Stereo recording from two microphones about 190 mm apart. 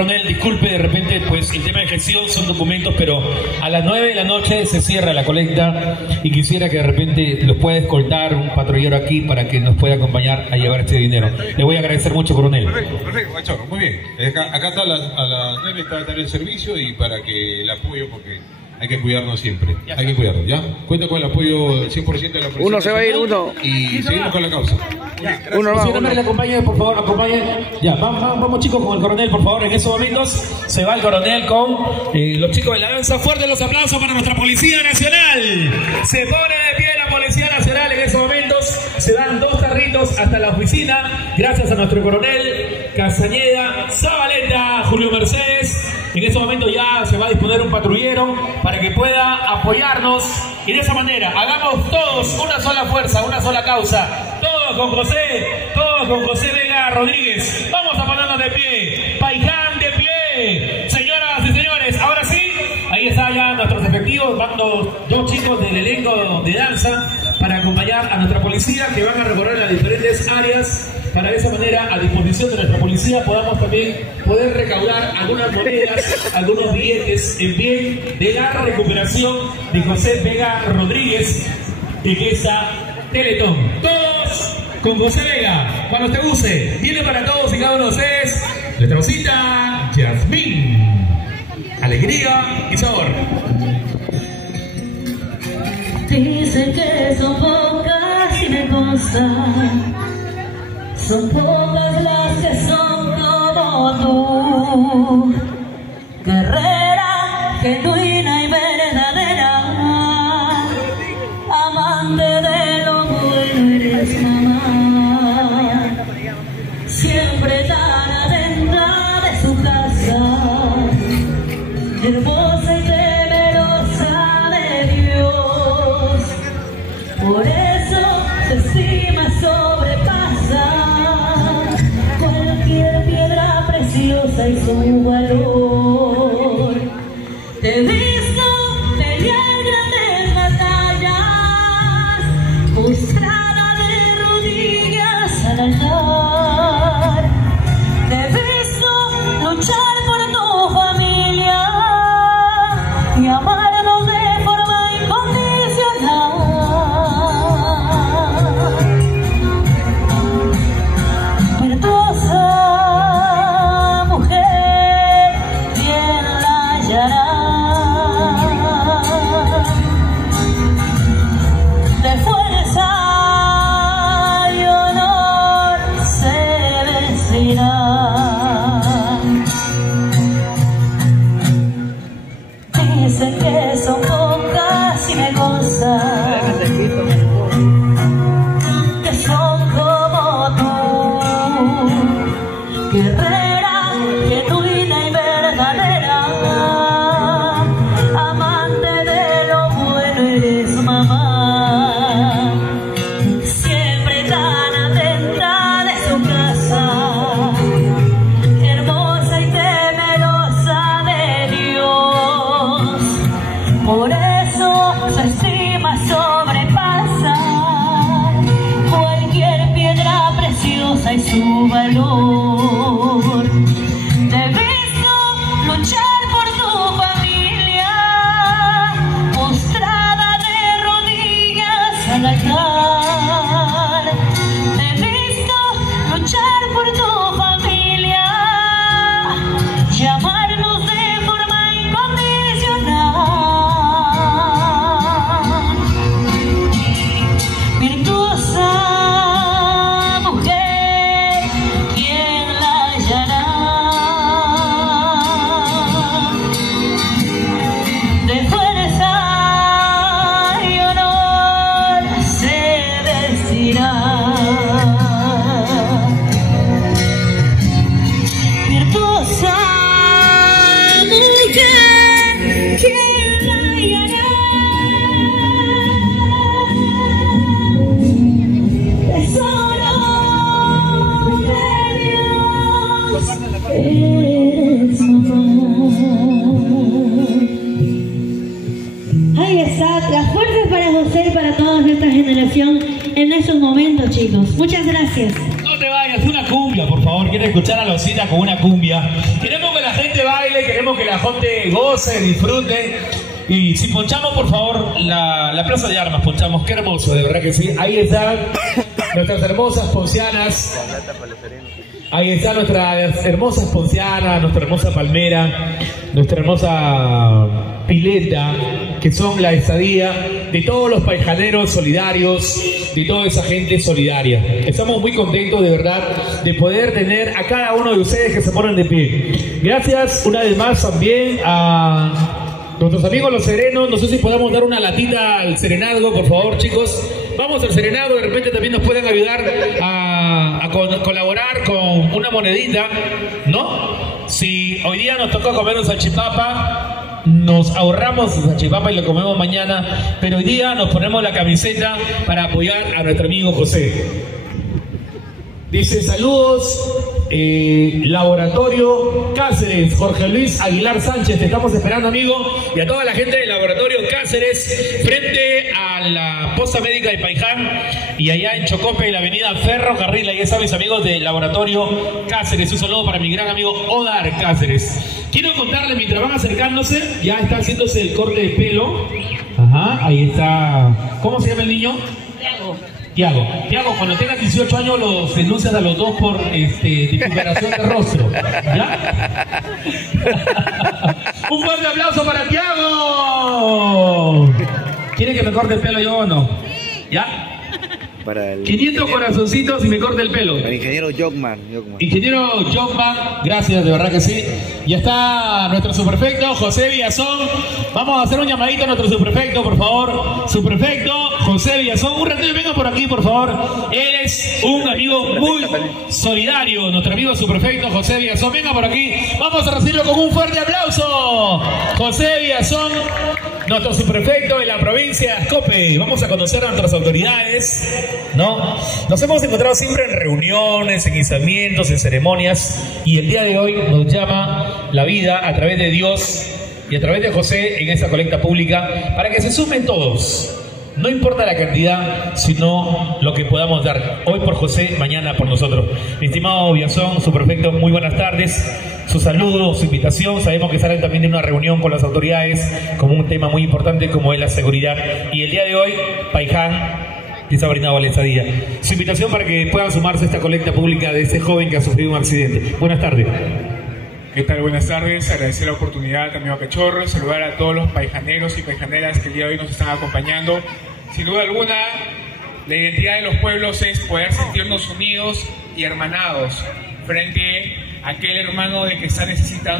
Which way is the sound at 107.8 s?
65° right (ahead or behind).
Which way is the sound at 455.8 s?
40° right (ahead or behind).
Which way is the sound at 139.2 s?
65° left (ahead or behind).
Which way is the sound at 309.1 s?
20° left (ahead or behind).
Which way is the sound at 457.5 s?
40° right (ahead or behind).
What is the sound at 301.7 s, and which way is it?
A man's voice, 10° right (ahead or behind).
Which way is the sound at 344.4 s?
45° right (ahead or behind).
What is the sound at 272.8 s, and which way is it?
Music, 50° right (ahead or behind).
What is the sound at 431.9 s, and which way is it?
A man's voice, centre (ahead or behind).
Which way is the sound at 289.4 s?
35° right (ahead or behind).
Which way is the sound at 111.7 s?
30° right (ahead or behind).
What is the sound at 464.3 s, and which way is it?
A man's voice, 45° right (ahead or behind).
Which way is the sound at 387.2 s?
10° right (ahead or behind).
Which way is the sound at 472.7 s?
45° right (ahead or behind).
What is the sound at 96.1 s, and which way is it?
Music, 60° left (ahead or behind).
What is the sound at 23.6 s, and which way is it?
A man's voice, 60° right (ahead or behind).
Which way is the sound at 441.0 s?
25° right (ahead or behind).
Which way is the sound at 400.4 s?
45° right (ahead or behind).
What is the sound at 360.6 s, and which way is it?
A man's voice, 30° right (ahead or behind).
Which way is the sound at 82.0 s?
35° left (ahead or behind).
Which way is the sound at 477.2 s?
40° right (ahead or behind).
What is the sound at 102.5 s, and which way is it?
Music, 60° left (ahead or behind).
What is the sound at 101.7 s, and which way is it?
Music, 35° left (ahead or behind).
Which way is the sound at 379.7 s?
45° right (ahead or behind).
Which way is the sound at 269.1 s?
40° right (ahead or behind).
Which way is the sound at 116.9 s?
65° left (ahead or behind).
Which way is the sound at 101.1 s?
50° left (ahead or behind).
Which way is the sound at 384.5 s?
45° right (ahead or behind).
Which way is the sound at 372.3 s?
40° right (ahead or behind).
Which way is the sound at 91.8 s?
60° left (ahead or behind).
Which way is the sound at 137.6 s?
65° left (ahead or behind).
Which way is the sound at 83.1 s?
60° left (ahead or behind).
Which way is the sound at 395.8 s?
25° right (ahead or behind).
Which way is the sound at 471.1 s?
50° right (ahead or behind).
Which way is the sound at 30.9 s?
10° right (ahead or behind).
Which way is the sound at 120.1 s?
60° left (ahead or behind).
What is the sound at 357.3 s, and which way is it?
Mantra, 25° left (ahead or behind).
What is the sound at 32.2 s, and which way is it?
A man's voice, 10° left (ahead or behind).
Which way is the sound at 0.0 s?
50° right (ahead or behind).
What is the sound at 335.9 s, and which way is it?
A man's voice, 55° right (ahead or behind).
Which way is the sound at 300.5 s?
10° right (ahead or behind).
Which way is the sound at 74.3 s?
55° left (ahead or behind).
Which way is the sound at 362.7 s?
60° right (ahead or behind).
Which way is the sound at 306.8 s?
60° right (ahead or behind).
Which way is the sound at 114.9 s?
55° left (ahead or behind).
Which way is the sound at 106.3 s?
20° right (ahead or behind).